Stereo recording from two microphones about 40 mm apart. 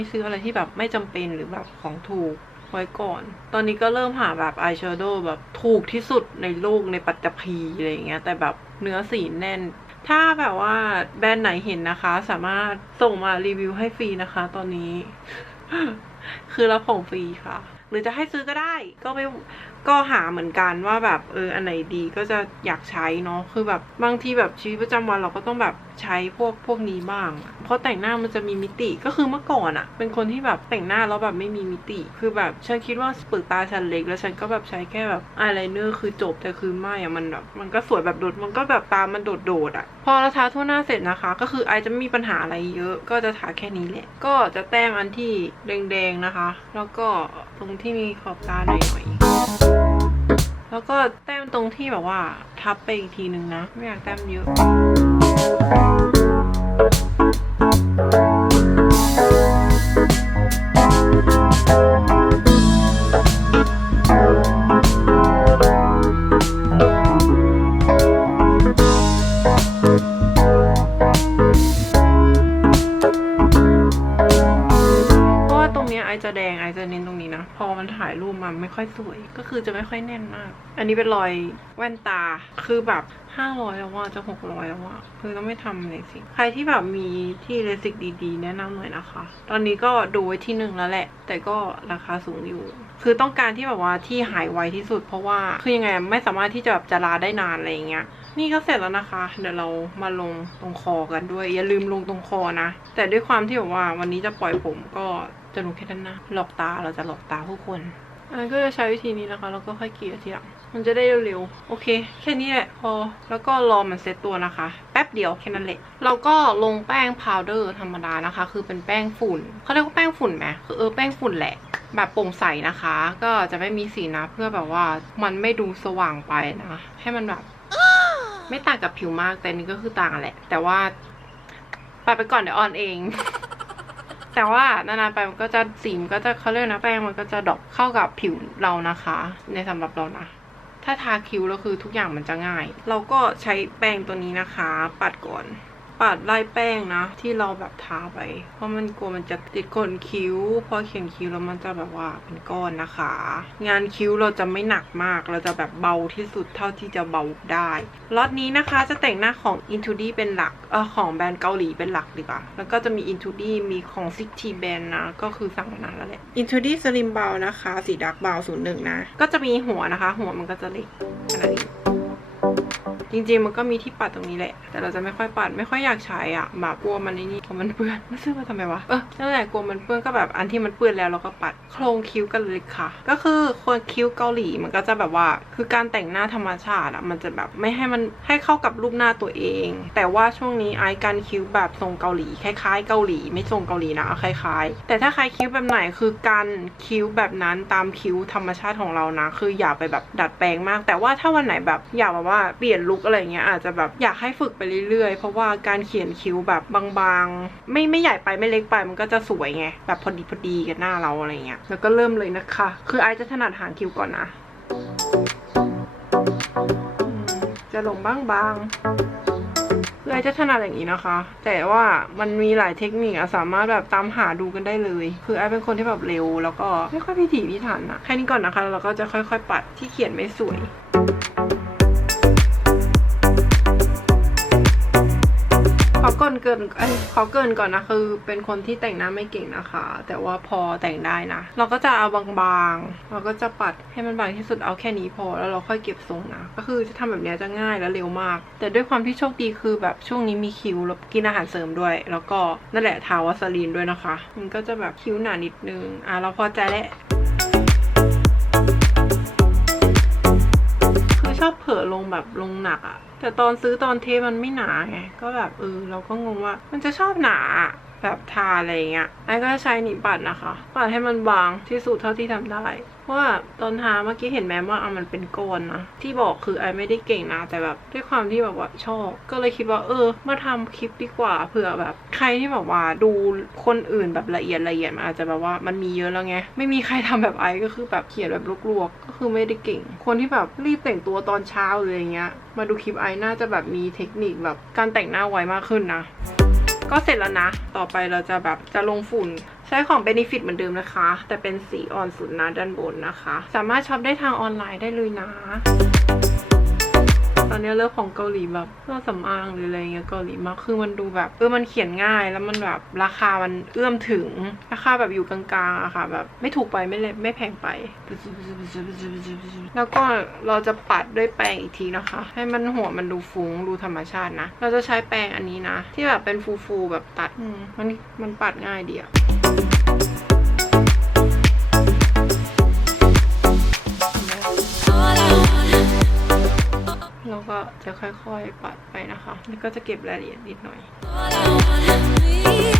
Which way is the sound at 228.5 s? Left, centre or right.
Centre.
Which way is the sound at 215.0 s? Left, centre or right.
Centre.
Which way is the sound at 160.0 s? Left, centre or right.
Centre.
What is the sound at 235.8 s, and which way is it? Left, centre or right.
Speech, centre.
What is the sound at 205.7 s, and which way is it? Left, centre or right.
A woman's voice, centre.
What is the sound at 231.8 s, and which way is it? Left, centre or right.
Music, centre.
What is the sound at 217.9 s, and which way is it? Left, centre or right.
A woman's voice, centre.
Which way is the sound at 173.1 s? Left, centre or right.
Centre.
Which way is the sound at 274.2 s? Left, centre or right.
Centre.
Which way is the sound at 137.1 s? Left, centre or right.
Centre.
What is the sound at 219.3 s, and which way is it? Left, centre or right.
Music, centre.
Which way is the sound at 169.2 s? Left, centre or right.
Centre.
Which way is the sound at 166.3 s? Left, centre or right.
Left.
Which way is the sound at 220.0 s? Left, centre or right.
Centre.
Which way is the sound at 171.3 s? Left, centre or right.
Centre.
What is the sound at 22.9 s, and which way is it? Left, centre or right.
Speech, centre.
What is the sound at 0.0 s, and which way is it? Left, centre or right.
A woman's voice, centre.